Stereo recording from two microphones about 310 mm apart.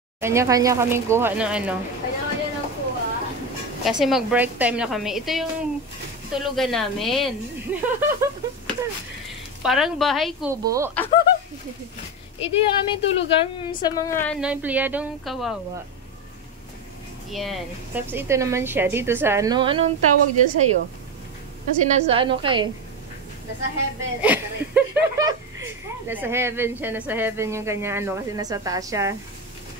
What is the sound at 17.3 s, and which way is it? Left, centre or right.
Speech, centre.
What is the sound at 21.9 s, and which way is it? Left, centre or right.
Speech, centre.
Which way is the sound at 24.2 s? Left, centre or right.
Centre.